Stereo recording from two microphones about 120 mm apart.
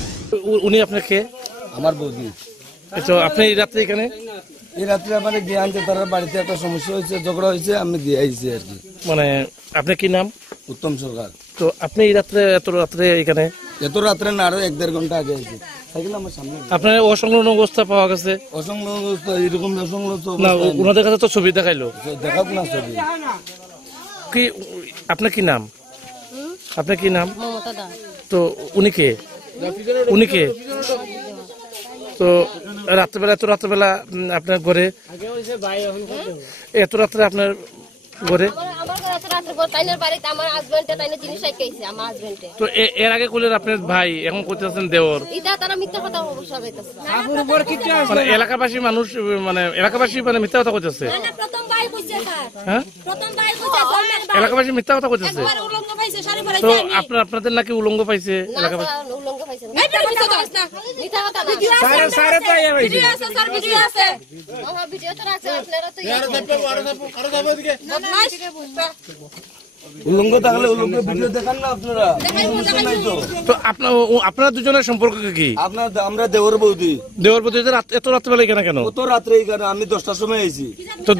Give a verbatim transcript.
উনি আপনার কে? আমার বৌদি। তো আপনি এই রাত্রে এখানে? এই রাত্রে মানে গিয়ে আনতে তার বাড়িতে একটা সমস্যা হয়েছে, ঝগড়া হয়েছে, আমি দিয়ে আইছি আর কি। মানে আপনার কি নাম? উত্তম সরকার। তো আপনি এই রাত্রে এত রাত্রে এখানে? এত রাত্রে না, আরো এক দেড় ঘন্টা আগে আইছি। আপনার অসংলগ্ন অবস্থা পাওয়া গেছে? অসংলগ্ন অবস্থা এরকম না, ওনাদের কাছে তো ছবি দেখাইলো। দেখাব না ছবি। কি আপনার কি নাম? আপনার কি নাম? তো উনি কে? উনি কে? তো রাত্রেবেলা এত রাত্রেবেলা আপনার ঘরে? এত রাত্রে আপনার ঘরে? তো এর আগে করলেন আপনার ভাই, এখন করতেছেন দেওর। মানে এলাকাবাসী মানুষ মানে এলাকাবাসী মানে মিথ্যা কথা করতেছে। হ্যাঁ, এলাকাবাসী মিথ্যা কথা করতেছে। তো আপনার আপনাদের নাকি উলঙ্গ পাইছে এলাকাবাসী? উলঙ্গ থাকলে উলঙ্গ ভিডিও দেখান না আপনারা। তো আপনার আপনারা দুজনের সম্পর্ক কি? আপনার আমরা দেওর বৌদি। দেওর বৌদি এত রাত্রে বেলা কেন? কেন? কত রাত্রে? আমি দশটার সময় আইছি। তো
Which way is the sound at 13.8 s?
5° right (ahead or behind).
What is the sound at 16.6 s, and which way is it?
A man's voice, 50° right (ahead or behind).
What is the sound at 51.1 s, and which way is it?
Speech, 90° left.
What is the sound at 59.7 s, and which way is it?
Speech, 75° left (ahead or behind).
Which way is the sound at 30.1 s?
15° right (ahead or behind).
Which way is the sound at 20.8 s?
60° right (ahead or behind).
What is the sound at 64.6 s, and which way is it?
Speech, 80° right.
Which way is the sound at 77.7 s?
25° right (ahead or behind).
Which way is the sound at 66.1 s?
75° left (ahead or behind).